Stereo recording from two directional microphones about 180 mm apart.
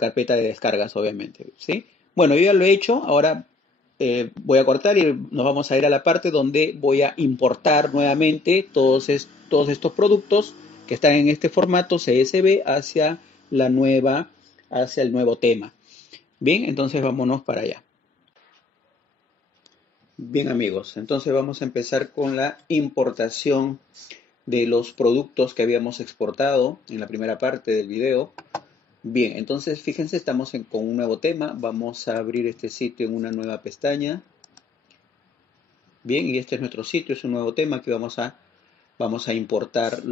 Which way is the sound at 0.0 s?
35° left (ahead or behind).